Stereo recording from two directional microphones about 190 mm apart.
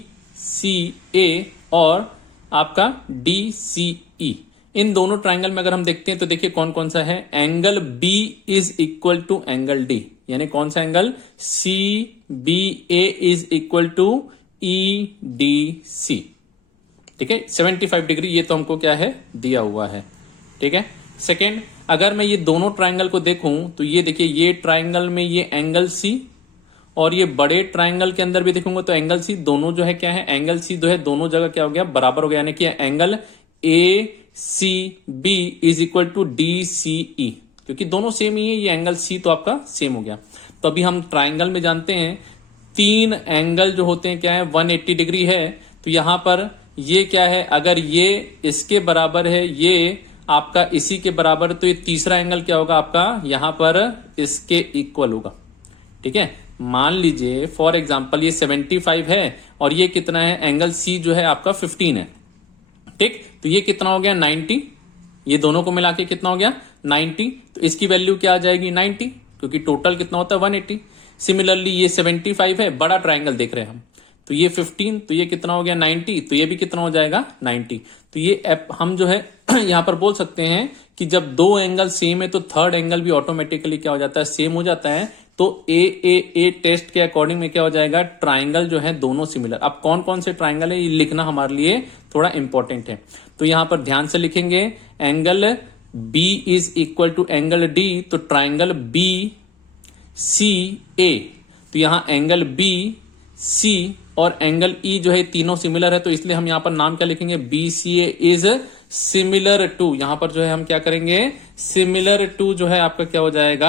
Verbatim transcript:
सी ए और आपका D C ई। इन दोनों ट्राइंगल में अगर हम देखते हैं तो देखिए कौन कौन सा है। Angle B is equal to angle D, यानी कौन सा angle, C B A is equal to E D C. ठीक है, पचहत्तर डिग्री ये तो हमको क्या है, दिया हुआ है। ठीक है, सेकेंड, अगर मैं ये दोनों ट्राइंगल को देखूं तो ये देखिए ये ट्राइंगल में ये एंगल सी और ये बड़े ट्राइंगल के अंदर भी देखूंगा तो एंगल सी, दोनों जो है क्या है, एंगल सी जो है दोनों जगह क्या हो गया, बराबर हो गया, यानी कि angle A C B is equal to D C ई, क्योंकि दोनों सेम ही है, ये एंगल सी तो आपका सेम हो गया। तो अभी हम ट्राइंगल में जानते हैं तीन एंगल जो होते हैं क्या है, एक सौ अस्सी डिग्री है। तो यहां पर ये क्या है, अगर ये इसके बराबर है, ये आपका इसी के बराबर, तो ये तीसरा एंगल क्या होगा आपका, यहां पर इसके इक्वल होगा। ठीक है, मान लीजिए फॉर एग्जांपल ये पचहत्तर है और ये कितना है, एंगल सी जो है आपका पंद्रह है। ठीक, तो ये कितना हो गया, नब्बे, ये दोनों को मिला के कितना हो गया, नब्बे। तो इसकी वैल्यू क्या आ जाएगी, नब्बे, क्योंकि टोटल कितना होता है, एक सौ अस्सी। सिमिलरली ये पचहत्तर है, बड़ा ट्राइंगल देख रहे हैं हम, तो ये पंद्रह, तो ये कितना हो गया, नब्बे, तो ये भी कितना हो जाएगा, नब्बे। तो ये हम जो है यहां पर बोल सकते हैं कि जब दो एंगल सेम है तो थर्ड एंगल भी ऑटोमेटिकली क्या हो जाता है, सेम हो जाता है। तो ए ए ए टेस्ट के अकॉर्डिंग में क्या हो जाएगा, ट्राइंगल जो है दोनों सिमिलर। अब कौन कौन से ट्राइंगल है ये लिखना हमारे लिए थोड़ा इंपॉर्टेंट है, तो यहां पर ध्यान से लिखेंगे। Angle B is equal to angle D, तो ट्राइंगल बी सी ए, तो यहां एंगल बी सी और एंगल ई जो है तीनों सिमिलर है, तो इसलिए हम यहां पर नाम क्या लिखेंगे, B C A is similar to, यहां पर जो है हम क्या करेंगे, सिमिलर टू जो है आपका क्या हो जाएगा,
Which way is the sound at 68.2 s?
30° left (ahead or behind).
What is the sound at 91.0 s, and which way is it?
Speech, 30° left (ahead or behind).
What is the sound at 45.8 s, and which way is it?
Speech, 30° left (ahead or behind).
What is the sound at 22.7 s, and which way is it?
Speech, 30° left (ahead or behind).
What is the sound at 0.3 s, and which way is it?
Speech, 30° left (ahead or behind).